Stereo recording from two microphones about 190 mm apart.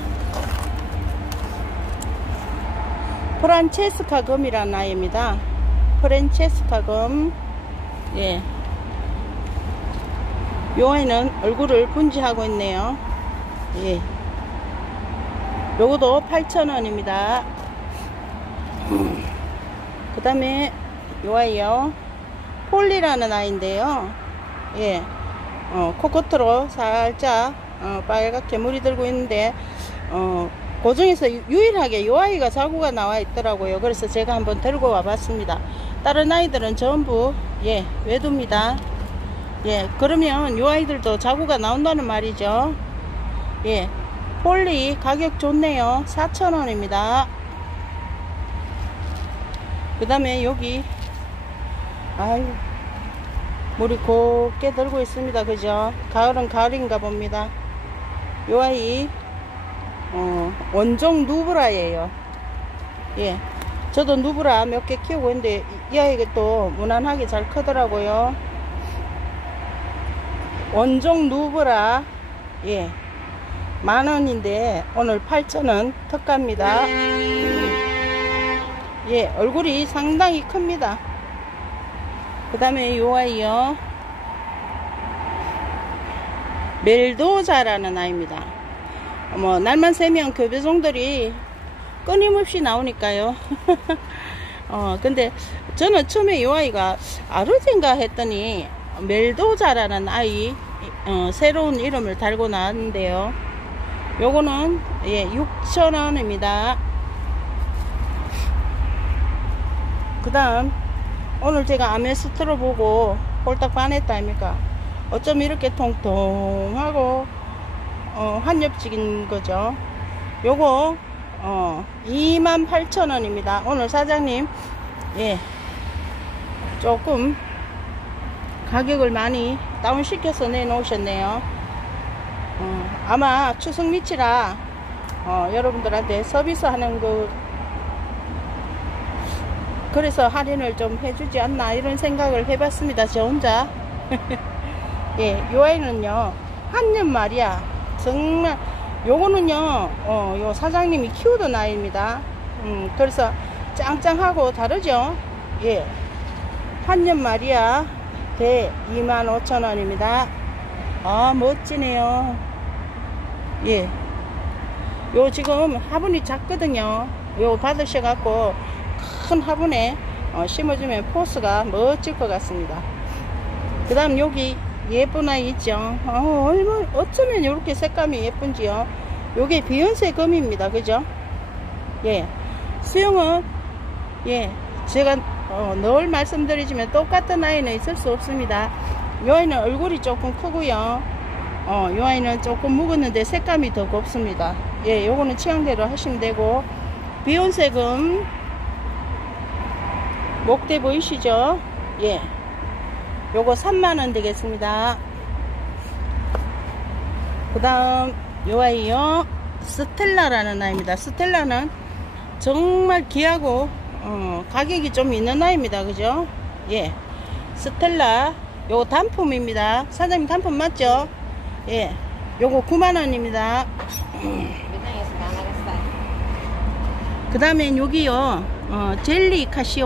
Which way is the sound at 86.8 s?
5° right (ahead or behind).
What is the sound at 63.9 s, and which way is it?
Speech, 5° right (ahead or behind).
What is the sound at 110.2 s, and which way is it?
Speech, 10° right (ahead or behind).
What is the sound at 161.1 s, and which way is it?
Speech, 10° right (ahead or behind).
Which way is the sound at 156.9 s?
10° right (ahead or behind).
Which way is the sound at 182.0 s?
5° right (ahead or behind).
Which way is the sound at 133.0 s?
5° right (ahead or behind).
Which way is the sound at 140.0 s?
5° right (ahead or behind).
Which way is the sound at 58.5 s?
10° right (ahead or behind).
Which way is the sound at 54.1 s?
5° right (ahead or behind).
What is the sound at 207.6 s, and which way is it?
Speech, 15° right (ahead or behind).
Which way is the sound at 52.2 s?
10° right (ahead or behind).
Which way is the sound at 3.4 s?
10° right (ahead or behind).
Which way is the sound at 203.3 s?
10° right (ahead or behind).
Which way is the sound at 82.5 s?
10° right (ahead or behind).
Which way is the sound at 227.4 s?
5° right (ahead or behind).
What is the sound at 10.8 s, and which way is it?
Speech, 5° right (ahead or behind).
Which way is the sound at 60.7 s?
10° right (ahead or behind).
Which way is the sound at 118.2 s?
5° right (ahead or behind).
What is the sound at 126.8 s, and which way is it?
A woman's voice, 10° right (ahead or behind).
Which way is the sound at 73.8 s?
5° right (ahead or behind).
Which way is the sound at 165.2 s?
5° right (ahead or behind).